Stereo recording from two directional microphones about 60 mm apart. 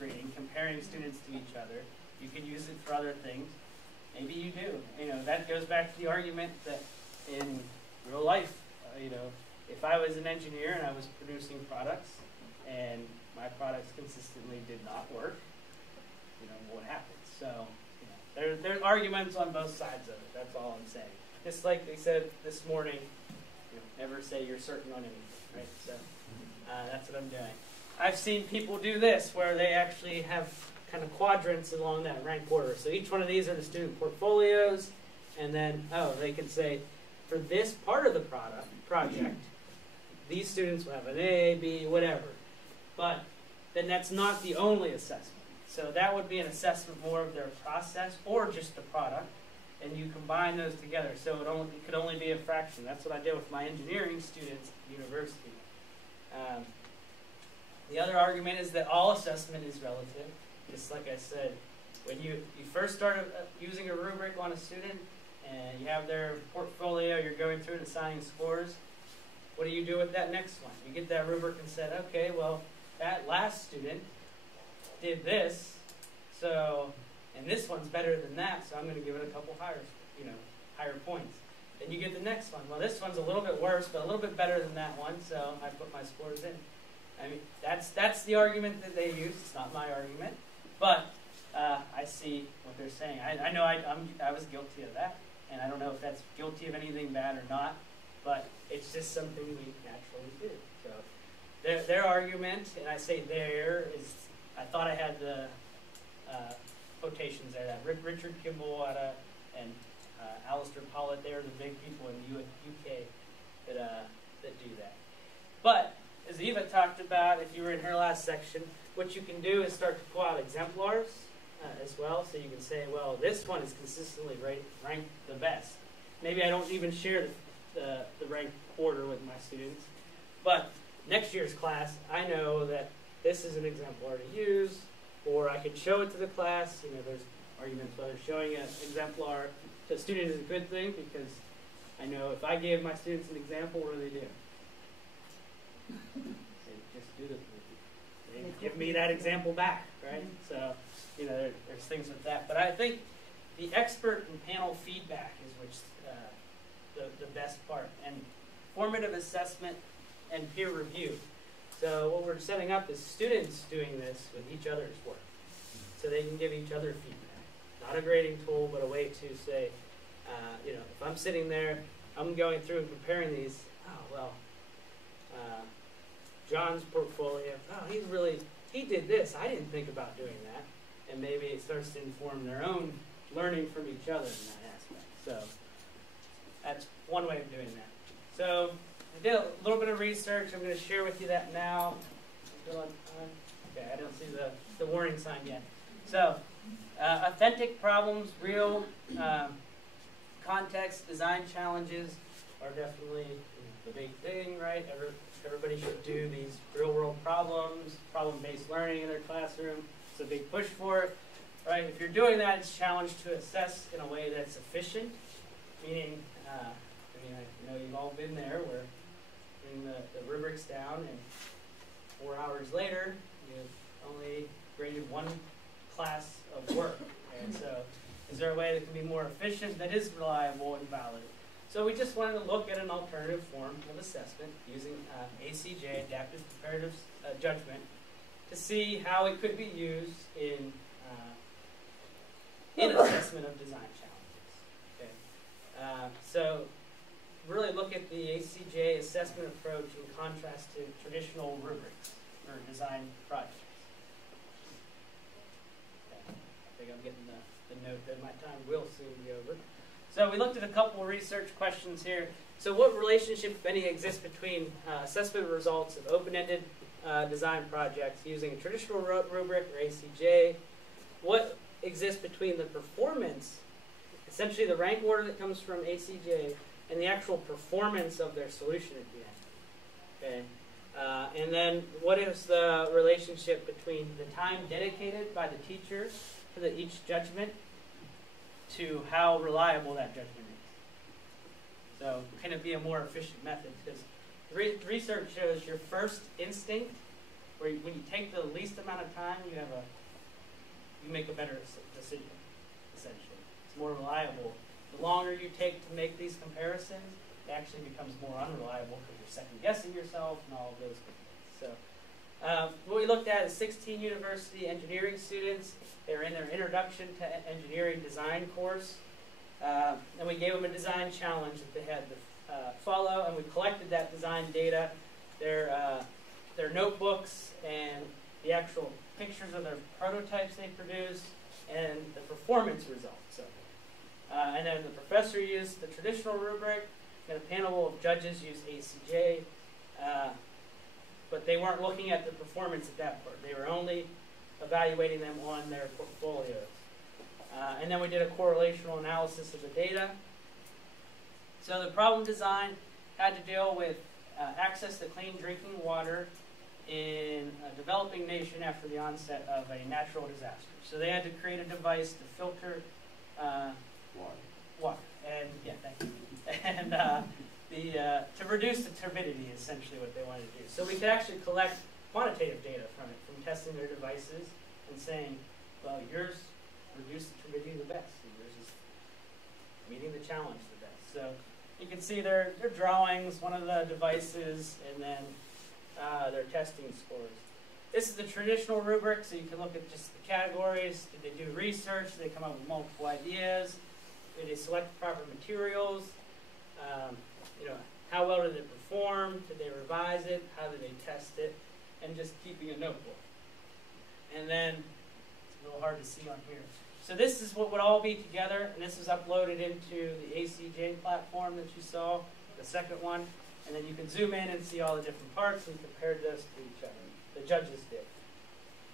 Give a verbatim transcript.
screen, comparing students to each other. You can use it for other things. Maybe you do. You know, that goes back to the argument that in real life, uh, you know, if I was an engineer and I was producing products and my products consistently did not work, you know, what happens? So, you know, there, there's arguments on both sides of it. That's all I'm saying. Just like they said this morning, you know, never say you're certain on anything, right? So uh, that's what I'm doing. I've seen people do this where they actually have kind of quadrants along that rank order. So each one of these are the student portfolios, and then, oh, they can say, for this part of the product project, these students will have an A, B, whatever. But then that's not the only assessment. So that would be an assessment more of their process or just the product, and you combine those together. So it, only, it could only be a fraction. That's what I did with my engineering students at university. Um, the other argument is that all assessment is relative. Just like I said, when you, you first start uh, using a rubric on a student, and you have their portfolio, you're going through and assigning scores, what do you do with that next one? You get that rubric and said, okay, well, that last student did this, so, and this one's better than that, so I'm going to give it a couple higher, you know, higher points. Then you get the next one. Well, this one's a little bit worse, but a little bit better than that one, so I put my scores in. I mean, that's, that's the argument that they use. It's not my argument. But uh, I see what they're saying. I, I know I, I'm, I was guilty of that, and I don't know if that's guilty of anything bad or not, but it's just something we naturally do. So their, their argument, and I say there, is, I thought I had the uh, quotations there, that Richard Kimball at a, and uh, Alistair Pollitt, they're the big people in the U K that, uh, that do that. But as Eva talked about, if you were in her last section, what you can do is start to pull out exemplars uh, as well. So you can say, well, this one is consistently rate, ranked the best. Maybe I don't even share the, the, the rank order with my students. But next year's class, I know that this is an exemplar to use, or I could show it to the class. You know, there's arguments whether showing an exemplar to a student is a good thing, because I know if I gave my students an example, what do they do? They just do the They give me that example back, right? So, you know, there, there's things with that. But I think the expert and panel feedback is which uh, the, the best part. And formative assessment and peer review. So what we're setting up is students doing this with each other's work. So they can give each other feedback. Not a grading tool, but a way to say, uh, you know, if I'm sitting there, I'm going through and comparing these, oh, well, uh, John's portfolio, oh, he's really, he did this. I didn't think about doing that. And maybe it starts to inform their own learning from each other in that aspect. So that's one way of doing that. So I did a little bit of research. I'm going to share with you that now. Okay, I don't see the, the warning sign yet. So uh, authentic problems, real um, context, design challenges are definitely the big thing, right? Every, Everybody should do these real-world problems, problem-based learning in their classroom. It's a big push for it, right? If you're doing that, it's challenged to assess in a way that's efficient, meaning, uh, I mean, I know you've all been there where bring the, the rubrics down, and four hours later, you've only graded one class of work. And so is there a way that can be more efficient, that is reliable and valid? So we just wanted to look at an alternative form of assessment using uh, A C J, Adaptive Comparative uh, Judgment, to see how it could be used in, uh, in assessment of design challenges. Okay. Uh, so really look at the A C J assessment approach in contrast to traditional rubrics for design projects. Okay. I think I'm getting the, the note that my time will soon be over. So we looked at a couple of research questions here. So what relationship, if any, exists between uh, assessment results of open-ended uh, design projects using a traditional rubric or A C J? What exists between the performance, essentially the rank order that comes from A C J, and the actual performance of their solution at the end? Okay. Uh, and then what is the relationship between the time dedicated by the teachers to the, each judgment to how reliable that judgment is? So can it be a more efficient method? Because re research shows your first instinct, where you, when you take the least amount of time, you have a you make a better decision. Essentially, it's more reliable. The longer you take to make these comparisons, it actually becomes more unreliable because you're second guessing yourself and all of those things. So um, what we looked at is sixteen university engineering students. They were in their Introduction to Engineering Design course. Uh, and we gave them a design challenge that they had to uh, follow, and we collected that design data, their, uh, their notebooks, and the actual pictures of their prototypes they produced, and the performance results. So, uh, and then the professor used the traditional rubric, and a panel of judges used A C J, uh, but they weren't looking at the performance at that point. They were only evaluating them on their portfolios. Uh, and then we did a correlational analysis of the data. So the problem design had to deal with uh, access to clean drinking water in a developing nation after the onset of a natural disaster. So they had to create a device to filter uh, water. water. And yeah, thank you. And uh, the, uh, to reduce the turbidity is essentially what they wanted to do. So we could actually collect quantitative data from it, from testing their devices and saying, well, yours reduced the turbidity the best, and yours is meeting the challenge the best. So you can see their, their drawings, one of the devices, and then uh, their testing scores. This is the traditional rubric, so you can look at just the categories. Did they do research? Did they come up with multiple ideas? Did they select the proper materials? Um, you know, how well did it perform? Did they revise it? How did they test it? And just keeping a notebook. And then, it's a little hard to see on here. So this is what would all be together, and this is uploaded into the A C J platform that you saw, the second one. And then you can zoom in and see all the different parts and compare those to each other. The judges did.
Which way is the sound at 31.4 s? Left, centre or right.
Centre.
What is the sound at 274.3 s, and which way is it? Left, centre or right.
Speech, centre.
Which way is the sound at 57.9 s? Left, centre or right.
Centre.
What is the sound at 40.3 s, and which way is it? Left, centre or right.
Speech, centre.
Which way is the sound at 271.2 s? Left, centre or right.
Centre.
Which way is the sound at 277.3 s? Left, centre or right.
Right.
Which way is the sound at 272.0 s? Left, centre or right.
Centre.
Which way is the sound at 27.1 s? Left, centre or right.
Centre.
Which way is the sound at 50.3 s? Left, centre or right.
Centre.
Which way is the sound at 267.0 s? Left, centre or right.
Centre.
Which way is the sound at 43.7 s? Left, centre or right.
Centre.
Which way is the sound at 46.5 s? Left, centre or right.
Centre.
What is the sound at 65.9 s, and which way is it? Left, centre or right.
A man's voice, centre.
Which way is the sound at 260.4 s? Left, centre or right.
Centre.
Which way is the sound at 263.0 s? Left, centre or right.
Centre.